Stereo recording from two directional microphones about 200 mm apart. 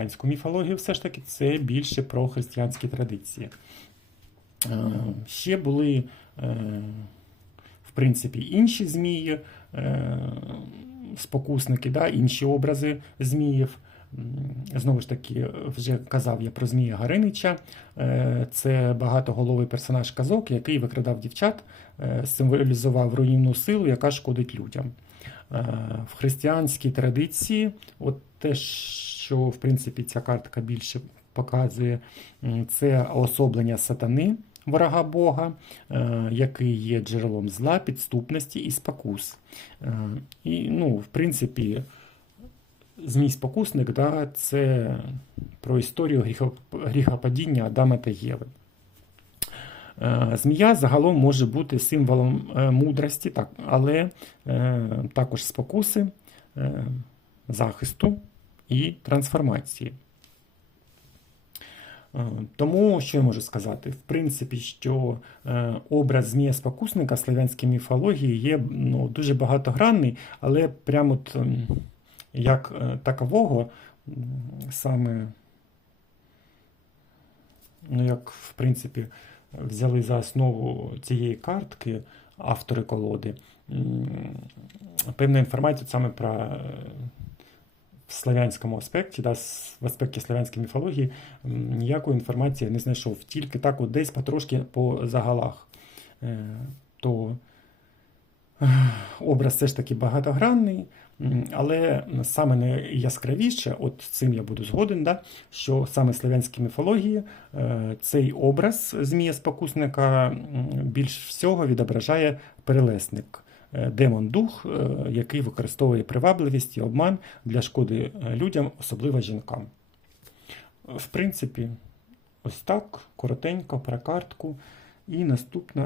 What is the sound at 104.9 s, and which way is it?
Speech, 35° left (ahead or behind).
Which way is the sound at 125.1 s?
55° left (ahead or behind).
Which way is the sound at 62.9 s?
40° left (ahead or behind).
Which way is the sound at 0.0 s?
35° left (ahead or behind).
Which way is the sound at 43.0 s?
30° left (ahead or behind).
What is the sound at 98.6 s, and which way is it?
Speech, 40° left (ahead or behind).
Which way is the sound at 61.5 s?
40° left (ahead or behind).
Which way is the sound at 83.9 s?
30° left (ahead or behind).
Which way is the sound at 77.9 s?
45° left (ahead or behind).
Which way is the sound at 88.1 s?
35° left (ahead or behind).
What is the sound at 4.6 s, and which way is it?
Speech, 35° left (ahead or behind).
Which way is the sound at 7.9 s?
40° left (ahead or behind).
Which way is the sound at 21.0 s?
40° left (ahead or behind).